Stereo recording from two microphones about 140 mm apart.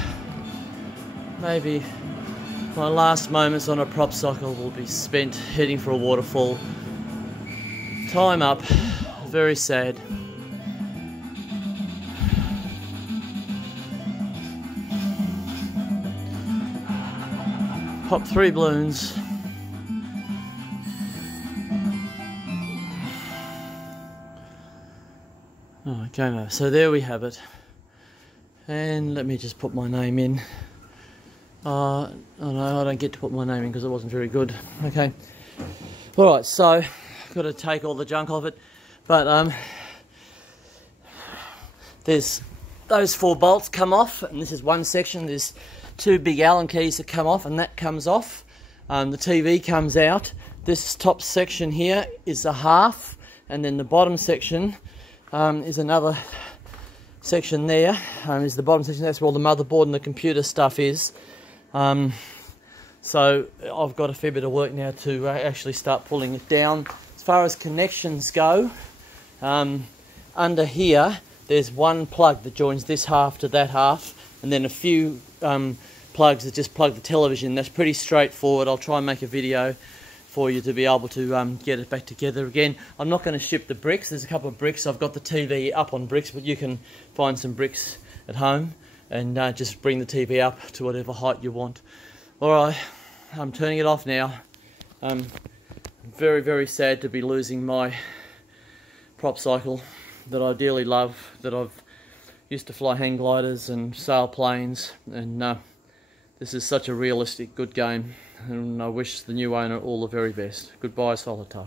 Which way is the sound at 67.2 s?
20° right (ahead or behind).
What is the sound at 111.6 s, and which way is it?
Speech, 30° right (ahead or behind).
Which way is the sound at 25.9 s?
Centre (ahead or behind).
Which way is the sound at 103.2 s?
30° right (ahead or behind).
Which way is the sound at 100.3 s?
30° right (ahead or behind).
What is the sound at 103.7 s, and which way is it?
Speech, centre (ahead or behind).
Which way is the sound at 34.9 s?
25° left (ahead or behind).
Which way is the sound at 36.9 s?
Centre (ahead or behind).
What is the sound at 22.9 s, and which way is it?
Music, centre (ahead or behind).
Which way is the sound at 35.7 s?
30° right (ahead or behind).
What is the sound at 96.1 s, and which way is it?
Speech, centre (ahead or behind).